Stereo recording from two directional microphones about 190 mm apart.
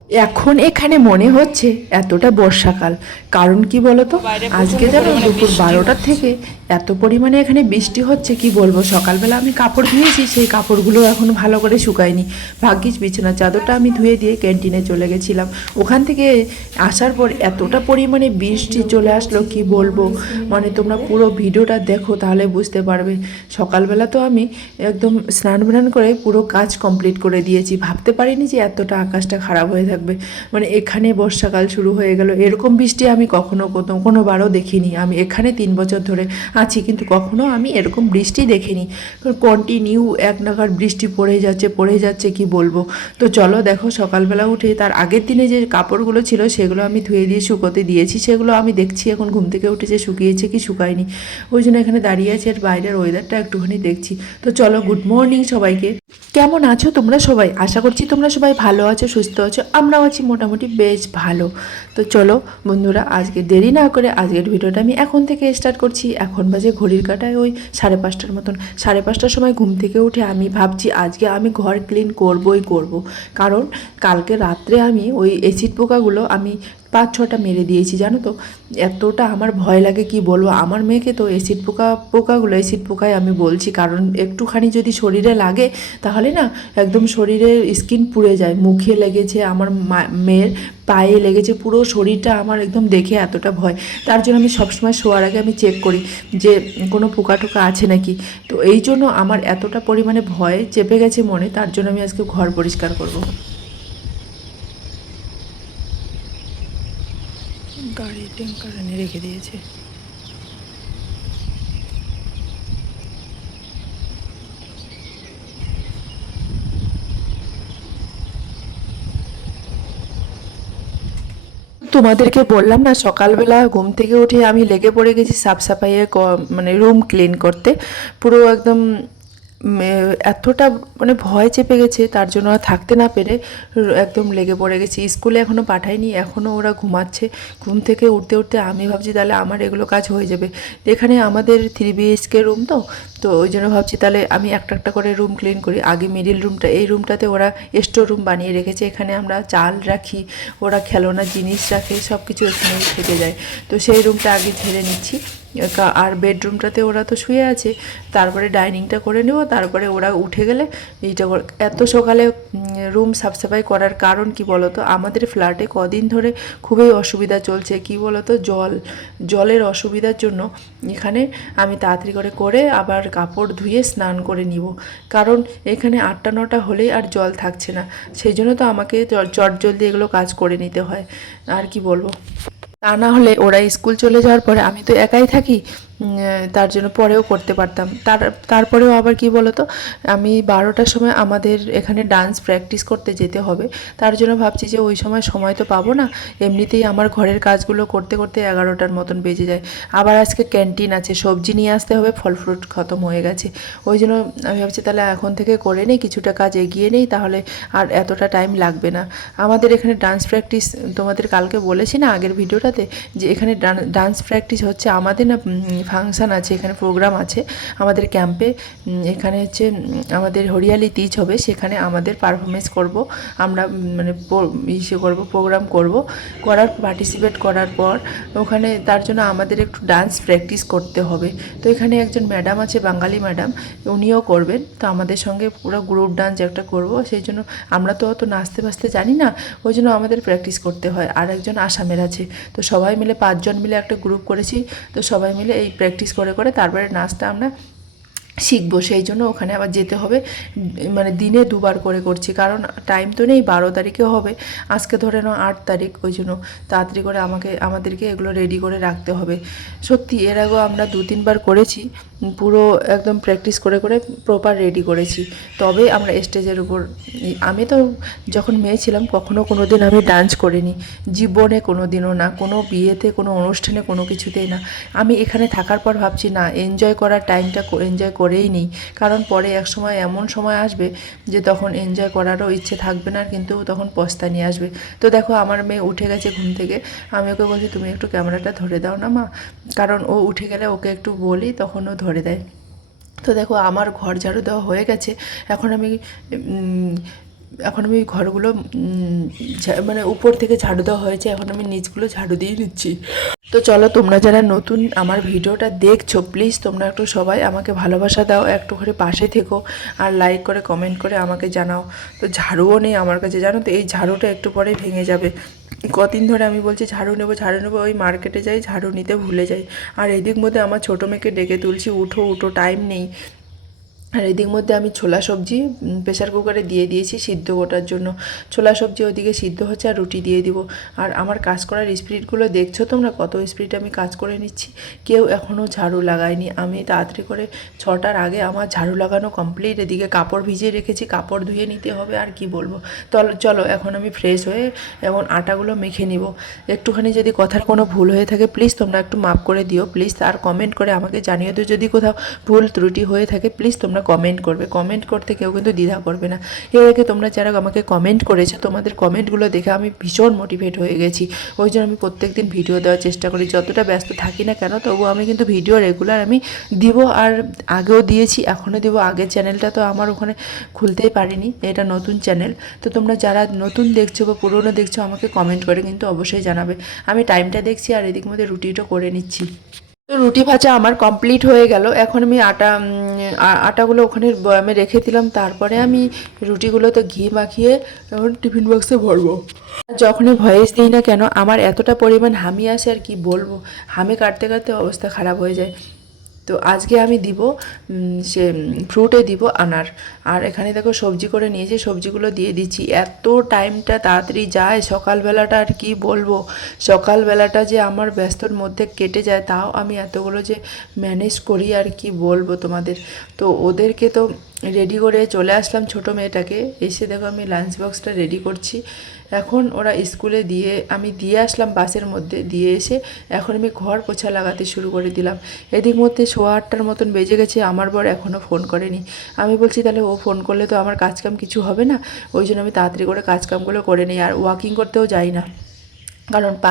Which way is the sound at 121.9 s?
55° right (ahead or behind).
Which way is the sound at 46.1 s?
40° right (ahead or behind).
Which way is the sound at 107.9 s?
5° right (ahead or behind).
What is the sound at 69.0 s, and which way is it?
A woman's voice, 40° right (ahead or behind).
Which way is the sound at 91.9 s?
40° right (ahead or behind).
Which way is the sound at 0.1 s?
40° right (ahead or behind).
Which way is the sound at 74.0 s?
45° right (ahead or behind).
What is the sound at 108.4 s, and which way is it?
Speech, centre (ahead or behind).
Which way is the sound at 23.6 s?
40° right (ahead or behind).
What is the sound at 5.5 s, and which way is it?
Speech, 40° right (ahead or behind).